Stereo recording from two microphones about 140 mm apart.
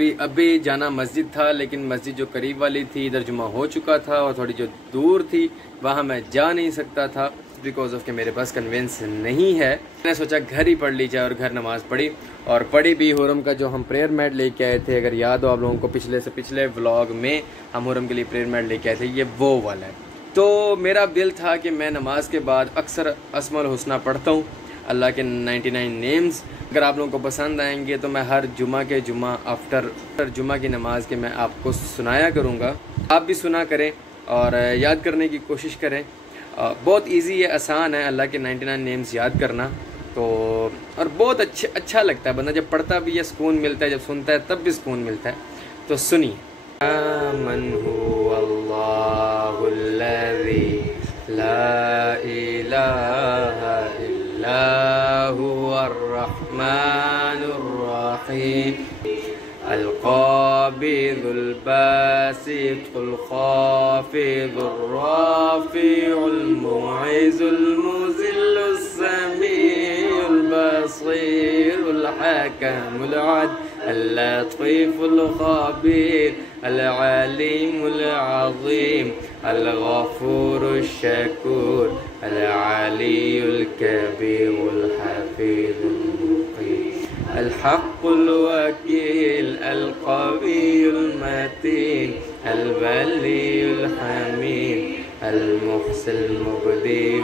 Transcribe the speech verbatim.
अभी अभी जाना मस्जिद था, लेकिन मस्जिद जो करीब वाली थी इधर जुमा हो चुका था और थोड़ी जो दूर थी वहाँ मैं जा नहीं सकता था बिकॉज ऑफ के मेरे पास कन्वेंस नहीं है। मैंने सोचा घर ही पढ़ ली जाए और घर नमाज़ पढ़ी और पढ़ी भी। हुरम का जो हम प्रेयर मैट लेके आए थे, अगर याद हो आप लोगों को पिछले से पिछले व्लॉग में हम हुरम के लिए प्रेयर मैट लेके आए थे, ये वो वाला है। तो मेरा दिल था कि मैं नमाज के बाद अक्सर अस्माउल हुस्ना पढ़ता हूँ, अल्लाह के नाइन्टी नाइन नेम्स। अगर आप लोगों को पसंद आएंगे तो मैं हर जुमा के जुमा आफ्टर जुमा की नमाज के मैं आपको सुनाया करूँगा, आप भी सुना करें और याद करने की कोशिश करें। बहुत इजी है, आसान है अल्लाह के नाइन्टी नाइन नेम्स याद करना। तो और बहुत अच्छे अच्छा लगता है, बंदा जब पढ़ता भी है सुकून मिलता है, जब सुनता है तब भी सुकून मिलता है। तो सुनिए, आमन हुवल्लाहुल्लज़ी ला इलाहा इल्ला हुवर रहमानुर रहीम अल क़ाबिज़ुल बासितुल ख़ाफ़िज़ुर राफ़िउल मुइज़ुल मुज़िल्लुस समीउल बसीरुल हकीमुल अदल लतीफ़ुल ख़बीर अल अलीमुल अज़ीम अल गफ़ूरुश शकूर अल अलीयुल कबीरुल हफ़ीज़ुल मुक़ीम अल हक़्क़ुल वकील अल क़वियुल मतीन अल वलियुल हमीद अल मुहसिल मुबदी।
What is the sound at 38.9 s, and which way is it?
Speech, 5° left (ahead or behind).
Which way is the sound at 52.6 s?
Centre (ahead or behind).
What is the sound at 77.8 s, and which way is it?
Mantra, 5° left (ahead or behind).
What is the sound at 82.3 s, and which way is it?
Mantra, 5° left (ahead or behind).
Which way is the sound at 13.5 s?
30° left (ahead or behind).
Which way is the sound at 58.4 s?
Centre (ahead or behind).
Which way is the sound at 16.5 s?
Centre (ahead or behind).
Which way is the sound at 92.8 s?
5° left (ahead or behind).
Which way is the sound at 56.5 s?
Centre (ahead or behind).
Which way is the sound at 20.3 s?
5° left (ahead or behind).